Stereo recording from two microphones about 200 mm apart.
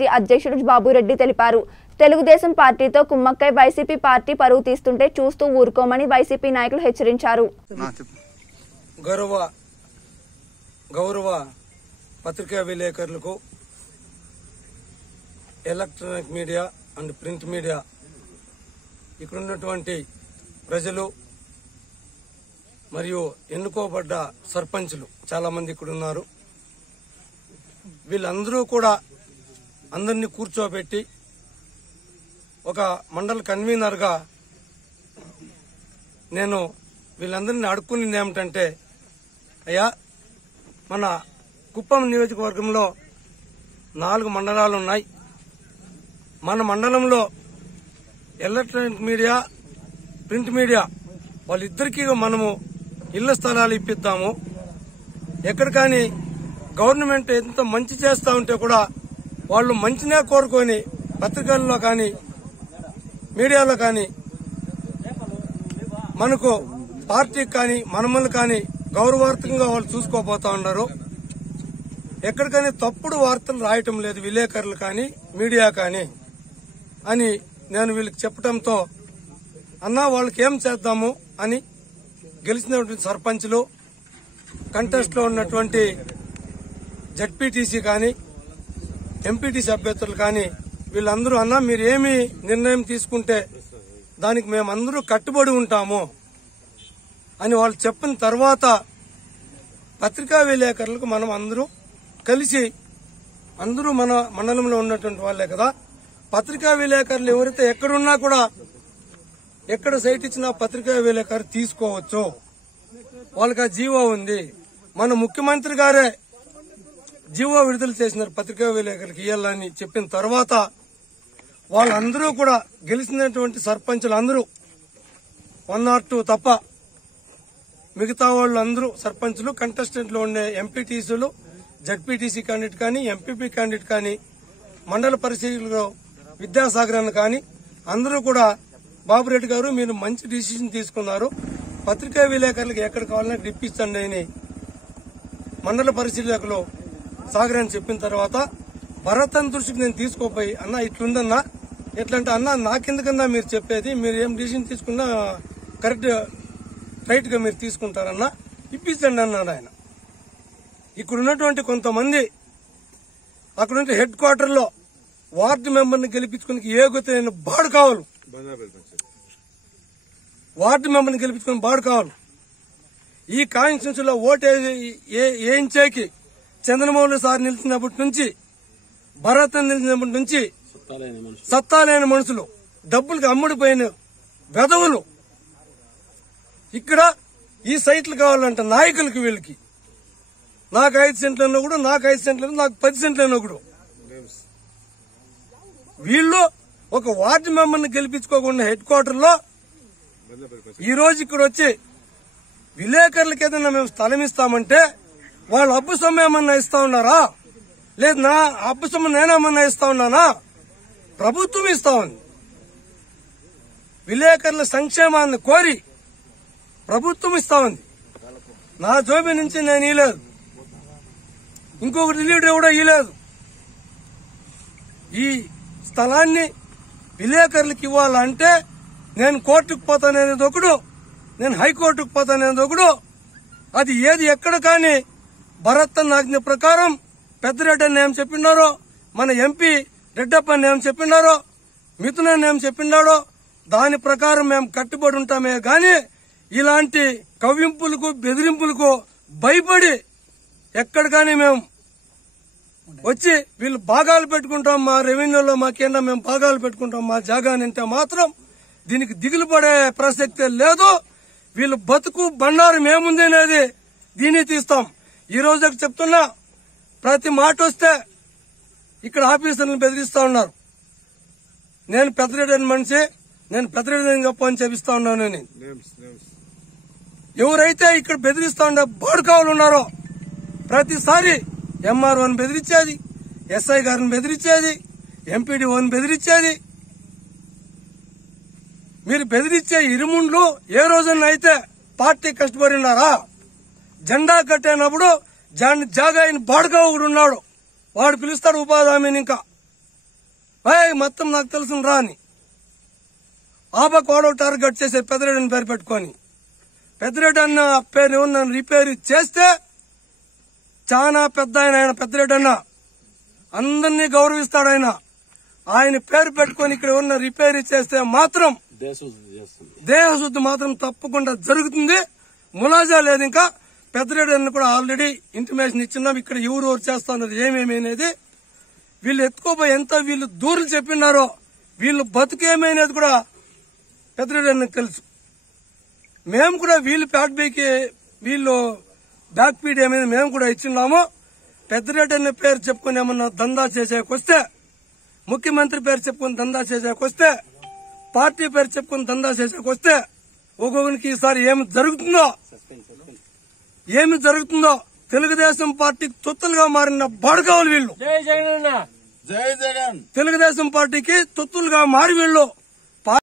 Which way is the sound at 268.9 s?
10° left (ahead or behind).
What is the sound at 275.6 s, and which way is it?
Speech, 55° left (ahead or behind).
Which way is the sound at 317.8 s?
10° left (ahead or behind).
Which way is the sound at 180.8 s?
35° left (ahead or behind).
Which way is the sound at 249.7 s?
5° left (ahead or behind).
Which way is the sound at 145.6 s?
Centre (ahead or behind).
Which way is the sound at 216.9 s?
5° left (ahead or behind).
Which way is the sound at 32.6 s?
Centre (ahead or behind).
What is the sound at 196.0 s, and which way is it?
A man's voice, 5° left (ahead or behind).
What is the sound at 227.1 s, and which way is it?
A man's voice, 5° left (ahead or behind).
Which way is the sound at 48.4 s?
10° left (ahead or behind).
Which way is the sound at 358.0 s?
20° right (ahead or behind).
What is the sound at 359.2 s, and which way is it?
A man's voice, 30° left (ahead or behind).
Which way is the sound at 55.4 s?
5° left (ahead or behind).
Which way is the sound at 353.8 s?
10° left (ahead or behind).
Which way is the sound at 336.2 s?
5° left (ahead or behind).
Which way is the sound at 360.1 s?
5° left (ahead or behind).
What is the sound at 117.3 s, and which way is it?
A man's voice, 10° left (ahead or behind).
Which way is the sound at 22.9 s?
Centre (ahead or behind).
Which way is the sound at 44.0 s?
10° left (ahead or behind).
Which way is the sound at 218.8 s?
Centre (ahead or behind).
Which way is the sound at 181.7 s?
5° left (ahead or behind).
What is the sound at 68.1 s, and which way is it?
Speech, 5° left (ahead or behind).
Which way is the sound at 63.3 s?
Centre (ahead or behind).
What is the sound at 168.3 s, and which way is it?
Speech, 55° left (ahead or behind).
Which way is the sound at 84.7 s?
5° left (ahead or behind).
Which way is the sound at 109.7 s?
10° left (ahead or behind).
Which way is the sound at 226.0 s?
10° left (ahead or behind).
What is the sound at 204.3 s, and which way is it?
A man's voice, 5° left (ahead or behind).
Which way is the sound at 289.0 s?
Centre (ahead or behind).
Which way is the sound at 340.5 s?
10° left (ahead or behind).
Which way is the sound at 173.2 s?
5° left (ahead or behind).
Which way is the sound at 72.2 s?
5° left (ahead or behind).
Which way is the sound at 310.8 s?
5° left (ahead or behind).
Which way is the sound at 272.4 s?
5° left (ahead or behind).